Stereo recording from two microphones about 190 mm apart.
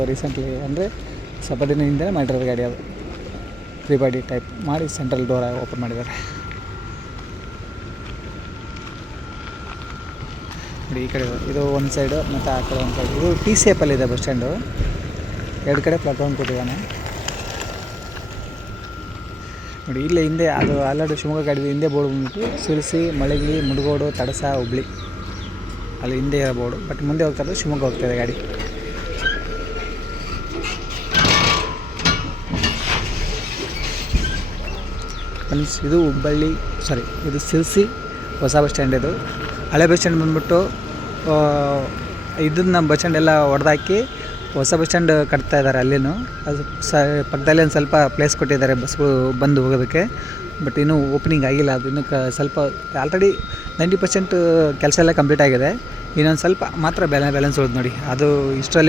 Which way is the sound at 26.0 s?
5° right (ahead or behind).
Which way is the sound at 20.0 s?
10° right (ahead or behind).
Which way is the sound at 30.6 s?
55° right (ahead or behind).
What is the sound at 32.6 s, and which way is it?
Train, 35° right (ahead or behind).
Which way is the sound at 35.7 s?
25° right (ahead or behind).